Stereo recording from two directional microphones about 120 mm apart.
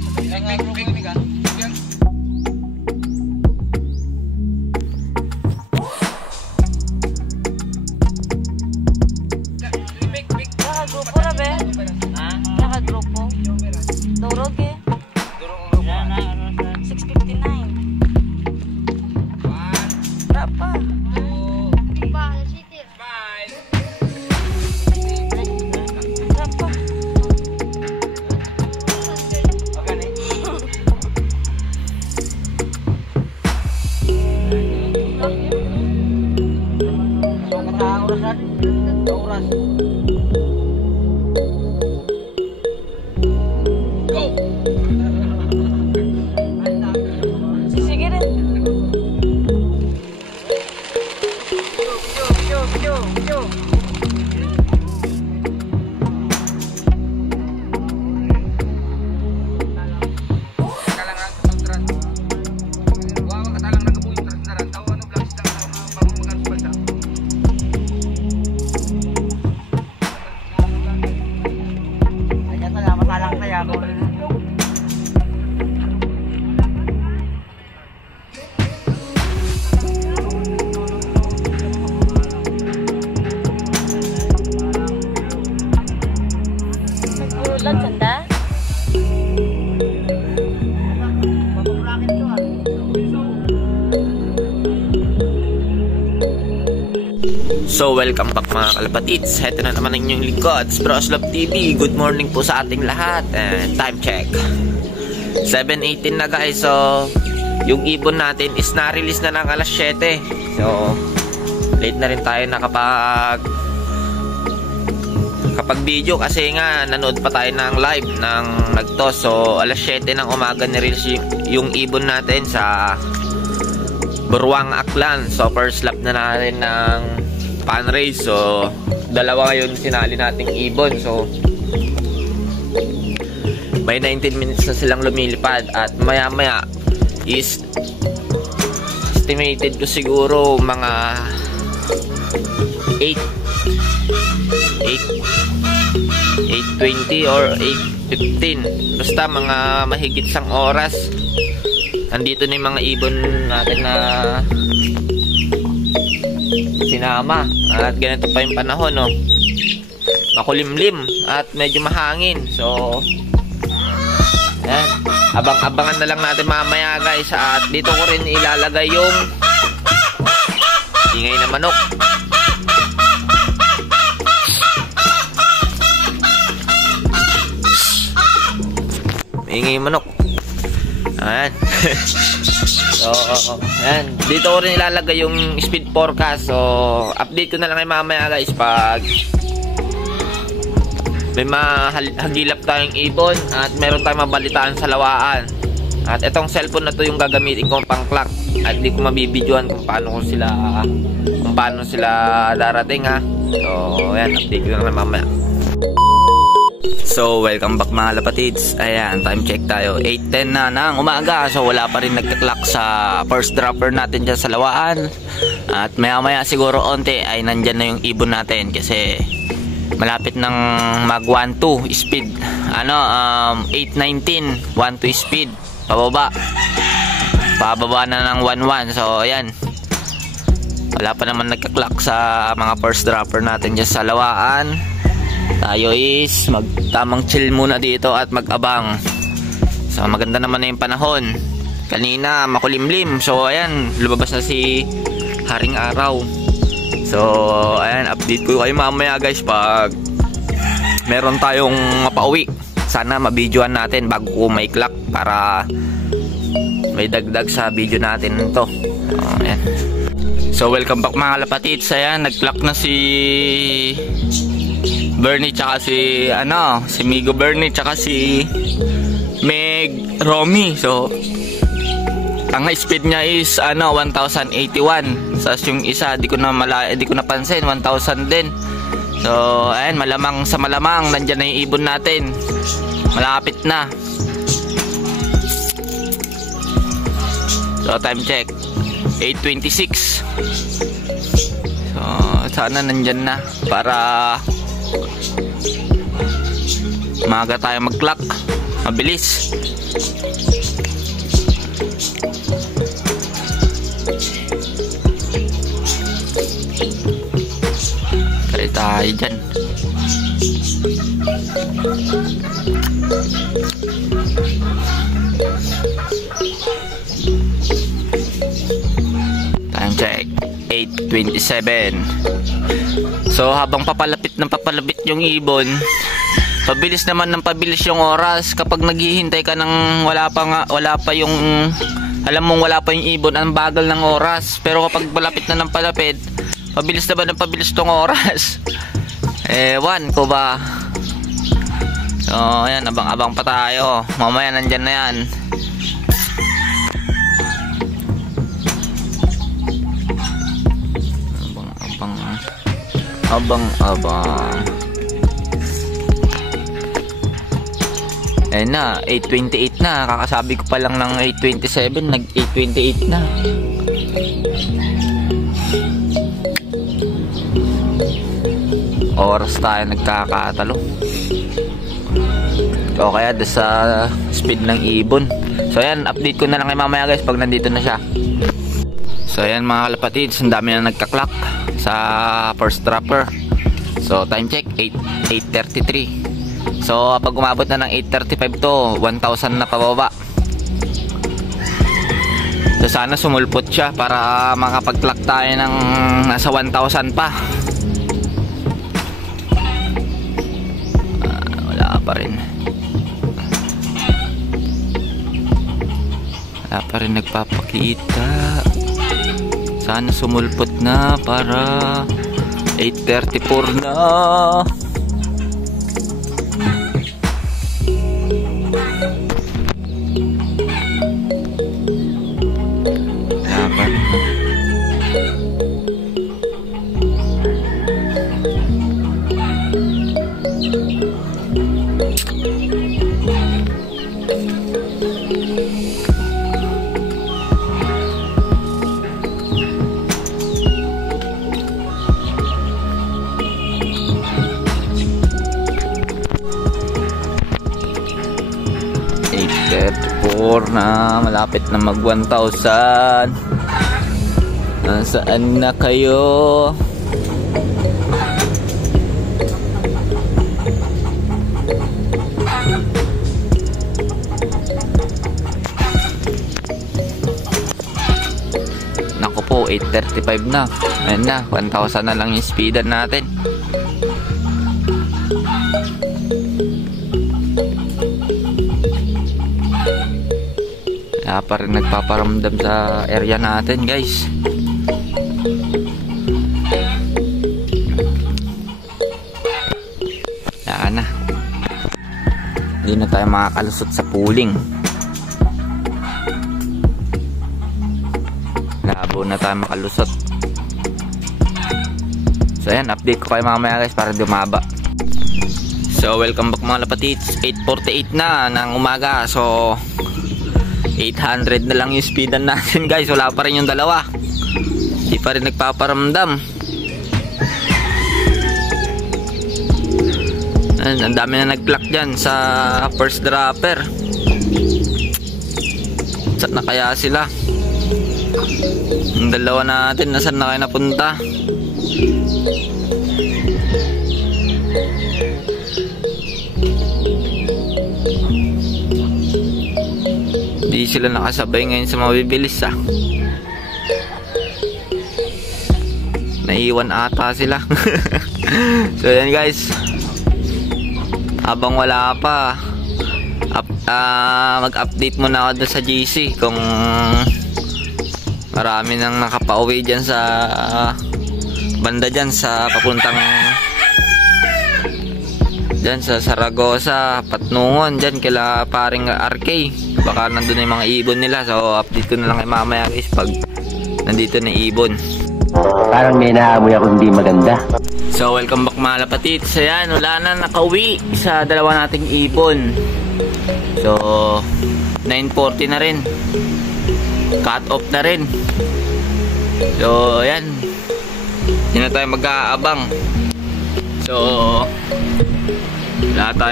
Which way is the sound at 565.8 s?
30° right (ahead or behind).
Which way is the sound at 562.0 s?
30° right (ahead or behind).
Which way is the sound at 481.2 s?
20° right (ahead or behind).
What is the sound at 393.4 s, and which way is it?
Speech, centre (ahead or behind).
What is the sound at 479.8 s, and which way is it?
Music, 45° right (ahead or behind).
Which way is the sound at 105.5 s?
5° left (ahead or behind).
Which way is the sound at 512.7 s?
15° right (ahead or behind).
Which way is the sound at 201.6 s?
5° right (ahead or behind).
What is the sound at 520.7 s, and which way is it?
Speech, 5° right (ahead or behind).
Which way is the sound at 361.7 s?
40° right (ahead or behind).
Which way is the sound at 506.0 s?
10° right (ahead or behind).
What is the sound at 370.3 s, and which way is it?
A man's voice, 15° right (ahead or behind).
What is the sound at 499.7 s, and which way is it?
Speech, 20° right (ahead or behind).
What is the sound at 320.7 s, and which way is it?
Speech, 20° right (ahead or behind).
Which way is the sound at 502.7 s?
20° right (ahead or behind).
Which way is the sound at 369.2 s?
25° right (ahead or behind).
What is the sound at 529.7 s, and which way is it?
Speech, 30° right (ahead or behind).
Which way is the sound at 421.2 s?
45° right (ahead or behind).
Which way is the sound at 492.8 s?
40° left (ahead or behind).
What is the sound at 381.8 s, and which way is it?
Speech, 10° right (ahead or behind).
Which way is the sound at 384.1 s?
30° right (ahead or behind).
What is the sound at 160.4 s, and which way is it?
Speech, 5° right (ahead or behind).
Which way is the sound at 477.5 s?
45° right (ahead or behind).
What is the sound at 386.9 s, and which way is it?
Speech, 35° right (ahead or behind).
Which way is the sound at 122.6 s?
15° right (ahead or behind).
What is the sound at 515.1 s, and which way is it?
Speech, 15° right (ahead or behind).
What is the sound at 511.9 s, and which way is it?
Speech, 35° right (ahead or behind).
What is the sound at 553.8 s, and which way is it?
Speech, 20° right (ahead or behind).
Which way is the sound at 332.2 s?
15° right (ahead or behind).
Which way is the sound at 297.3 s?
20° right (ahead or behind).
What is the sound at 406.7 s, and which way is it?
Speech, 20° right (ahead or behind).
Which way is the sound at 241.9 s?
30° right (ahead or behind).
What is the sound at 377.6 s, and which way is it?
Speech, 35° right (ahead or behind).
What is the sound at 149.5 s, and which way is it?
Speech, centre (ahead or behind).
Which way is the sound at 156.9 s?
10° right (ahead or behind).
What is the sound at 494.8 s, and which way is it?
Music, 5° right (ahead or behind).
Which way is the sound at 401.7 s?
15° right (ahead or behind).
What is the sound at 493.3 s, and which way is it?
Speech, 25° left (ahead or behind).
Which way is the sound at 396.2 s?
10° right (ahead or behind).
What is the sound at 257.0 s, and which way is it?
Speech, 15° right (ahead or behind).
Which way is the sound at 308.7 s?
10° right (ahead or behind).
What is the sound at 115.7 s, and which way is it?
Speech, centre (ahead or behind).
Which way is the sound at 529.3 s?
15° right (ahead or behind).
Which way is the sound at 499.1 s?
Centre (ahead or behind).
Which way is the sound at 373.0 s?
20° right (ahead or behind).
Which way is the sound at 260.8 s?
15° right (ahead or behind).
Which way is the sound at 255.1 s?
10° right (ahead or behind).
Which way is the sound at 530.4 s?
20° right (ahead or behind).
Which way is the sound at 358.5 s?
25° right (ahead or behind).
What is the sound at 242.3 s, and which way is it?
Speech, 20° right (ahead or behind).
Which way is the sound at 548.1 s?
20° right (ahead or behind).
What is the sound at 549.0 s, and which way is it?
Speech, 25° right (ahead or behind).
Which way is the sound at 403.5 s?
5° right (ahead or behind).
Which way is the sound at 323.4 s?
25° right (ahead or behind).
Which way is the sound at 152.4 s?
10° right (ahead or behind).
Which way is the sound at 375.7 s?
10° right (ahead or behind).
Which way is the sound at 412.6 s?
5° right (ahead or behind).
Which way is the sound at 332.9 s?
30° right (ahead or behind).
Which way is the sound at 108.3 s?
5° left (ahead or behind).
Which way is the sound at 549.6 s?
5° right (ahead or behind).